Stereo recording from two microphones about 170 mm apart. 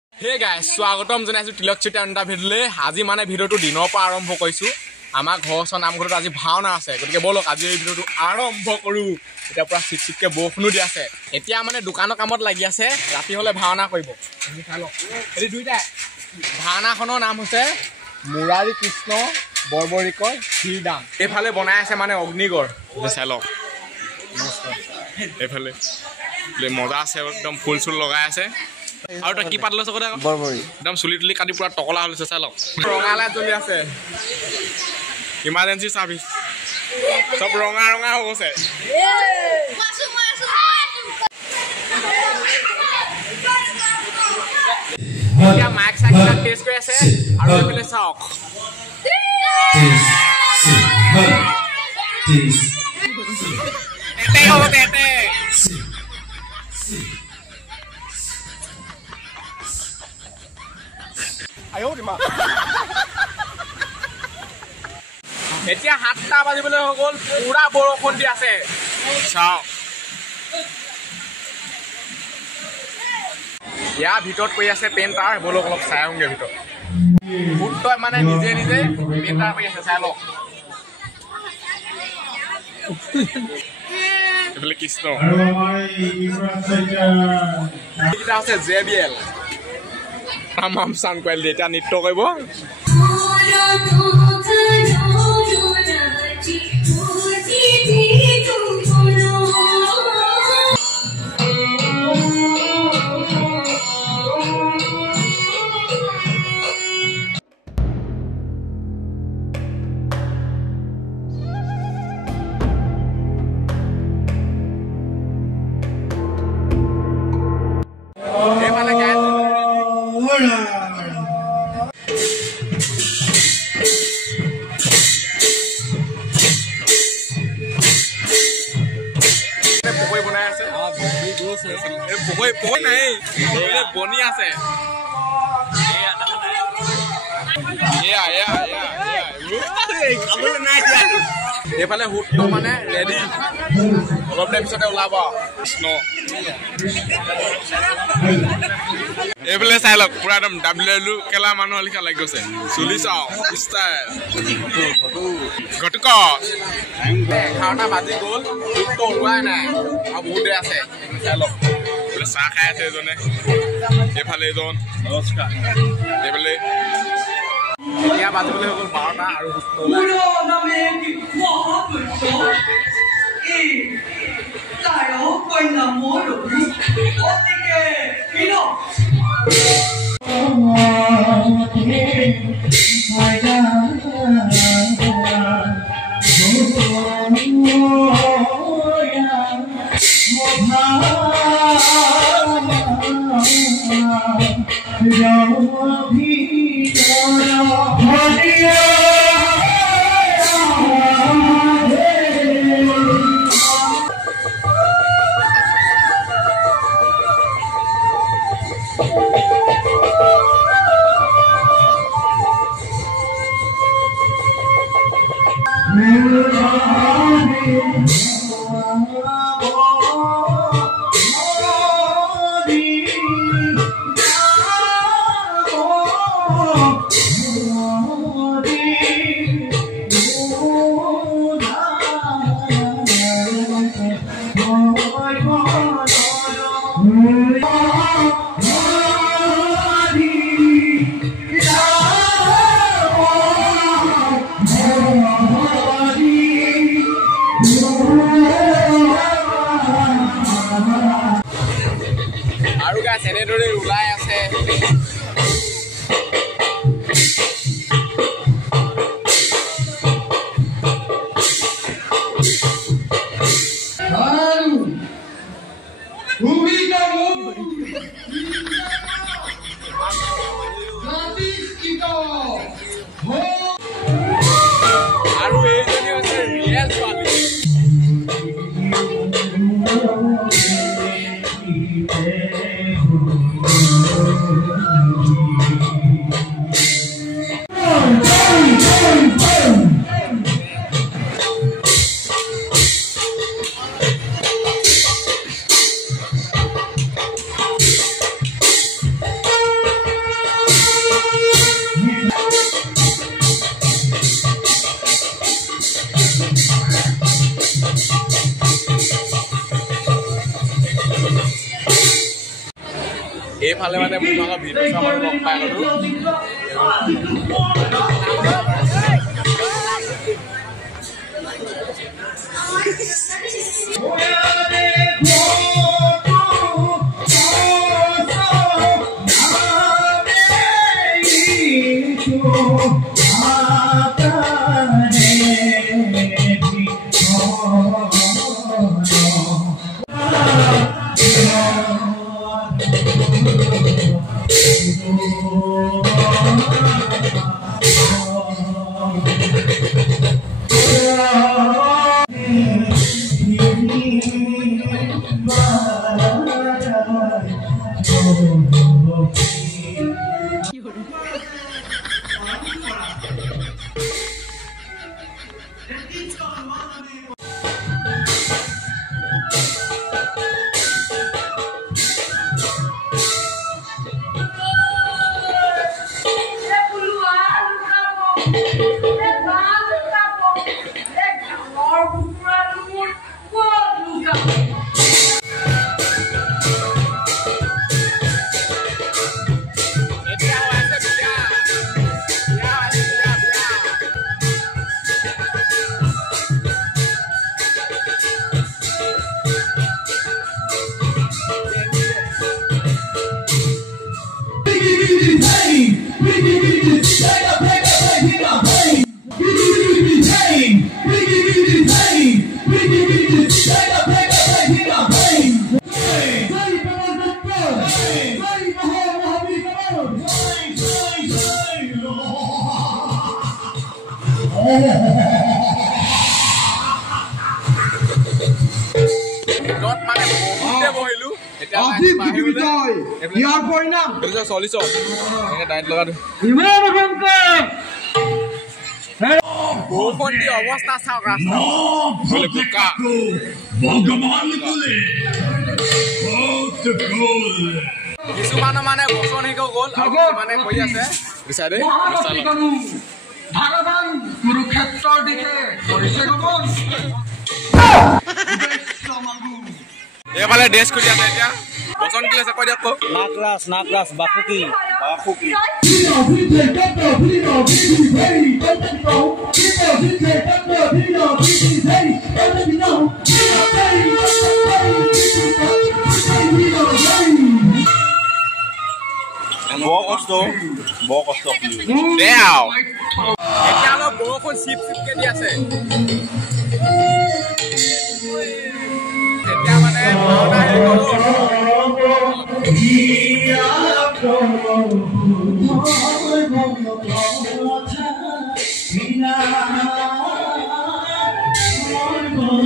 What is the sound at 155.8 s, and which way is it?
A man's voice, 5° left (ahead or behind).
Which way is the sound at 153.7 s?
10° left (ahead or behind).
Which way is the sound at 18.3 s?
15° right (ahead or behind).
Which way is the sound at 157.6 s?
5° right (ahead or behind).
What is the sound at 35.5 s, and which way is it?
A man's voice, 5° right (ahead or behind).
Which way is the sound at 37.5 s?
5° right (ahead or behind).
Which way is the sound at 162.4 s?
Centre (ahead or behind).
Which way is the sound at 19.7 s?
5° right (ahead or behind).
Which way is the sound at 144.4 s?
5° right (ahead or behind).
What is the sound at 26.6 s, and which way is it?
A man's voice, centre (ahead or behind).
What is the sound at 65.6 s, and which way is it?
Speech, 5° left (ahead or behind).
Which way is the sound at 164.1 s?
Centre (ahead or behind).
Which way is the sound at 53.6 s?
Centre (ahead or behind).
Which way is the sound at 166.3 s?
Centre (ahead or behind).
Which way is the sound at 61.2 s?
Centre (ahead or behind).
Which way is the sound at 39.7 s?
30° right (ahead or behind).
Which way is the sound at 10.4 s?
5° left (ahead or behind).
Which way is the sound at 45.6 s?
10° left (ahead or behind).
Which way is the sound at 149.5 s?
5° left (ahead or behind).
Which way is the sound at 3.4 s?
10° left (ahead or behind).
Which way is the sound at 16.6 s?
Centre (ahead or behind).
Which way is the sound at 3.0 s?
35° left (ahead or behind).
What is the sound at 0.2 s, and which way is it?
A man's voice, 30° left (ahead or behind).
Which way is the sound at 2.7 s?
10° left (ahead or behind).